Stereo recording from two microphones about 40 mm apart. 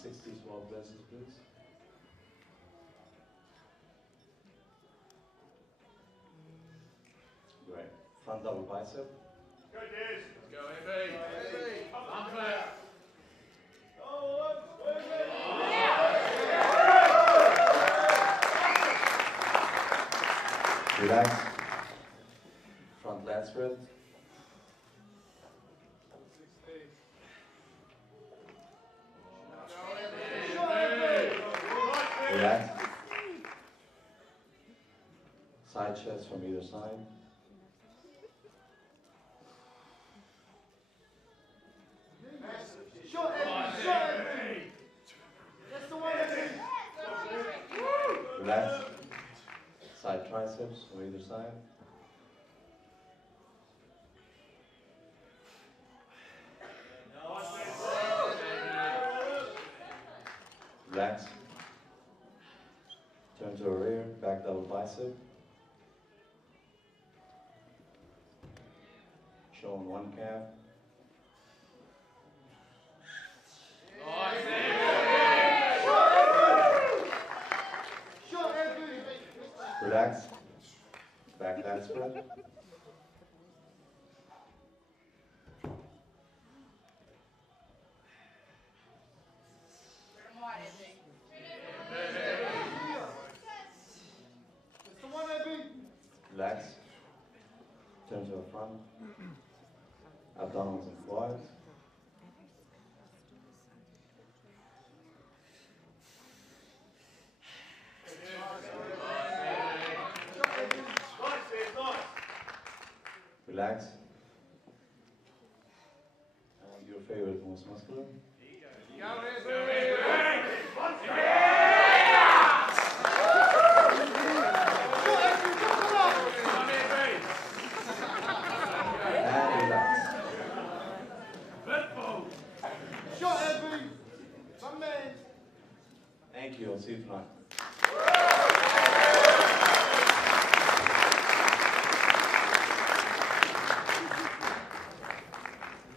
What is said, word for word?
sixty small blessings, please. Great. Front double bicep. Go, Diz. Let's go, A B. A B. Up there. Oh, relax. Front lat spread. Relax. Side chest from either side. Short end, short end. That's the one that's in. Relax. Side triceps from either side. Relax. Turn to a rear, back double bicep. Showing one calf. Relax. Back lat spread. Relax. Turn to the front. Abdominals and quads. Relax. And your favorite, most muscular. Thank you. I'll see you tonight.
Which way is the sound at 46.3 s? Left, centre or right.
Centre.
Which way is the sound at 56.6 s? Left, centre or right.
Centre.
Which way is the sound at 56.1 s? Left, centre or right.
Centre.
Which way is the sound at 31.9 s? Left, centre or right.
Centre.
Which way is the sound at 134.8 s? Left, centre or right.
Centre.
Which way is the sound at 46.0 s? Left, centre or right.
Centre.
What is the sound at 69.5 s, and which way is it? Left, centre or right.
Speech, centre.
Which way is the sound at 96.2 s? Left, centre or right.
Centre.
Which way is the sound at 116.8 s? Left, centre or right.
Centre.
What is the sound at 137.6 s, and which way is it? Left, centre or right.
Applause, centre.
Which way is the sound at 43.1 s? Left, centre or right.
Centre.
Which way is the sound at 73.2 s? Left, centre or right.
Centre.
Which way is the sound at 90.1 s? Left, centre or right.
Centre.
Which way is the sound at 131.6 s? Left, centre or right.
Centre.